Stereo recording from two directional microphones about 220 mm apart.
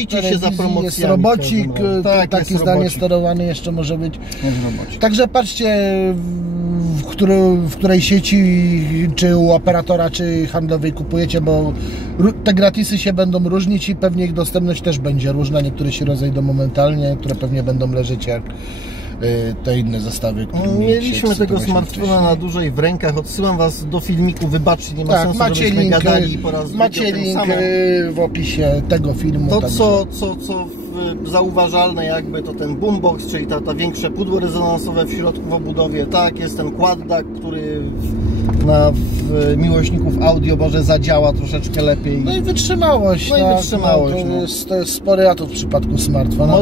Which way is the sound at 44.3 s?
20° right (ahead or behind).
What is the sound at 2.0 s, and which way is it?
Speech, 15° left (ahead or behind).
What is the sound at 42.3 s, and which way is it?
Speech, 20° right (ahead or behind).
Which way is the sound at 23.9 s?
15° left (ahead or behind).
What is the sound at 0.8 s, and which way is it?
Speech, 15° right (ahead or behind).